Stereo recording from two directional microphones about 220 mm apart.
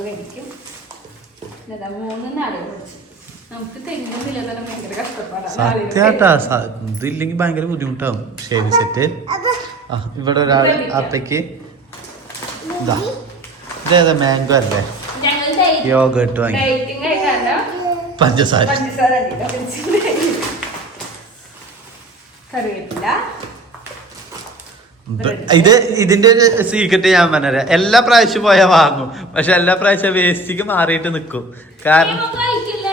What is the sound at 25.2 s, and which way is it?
A man's voice, 20° right (ahead or behind).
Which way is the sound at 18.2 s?
20° right (ahead or behind).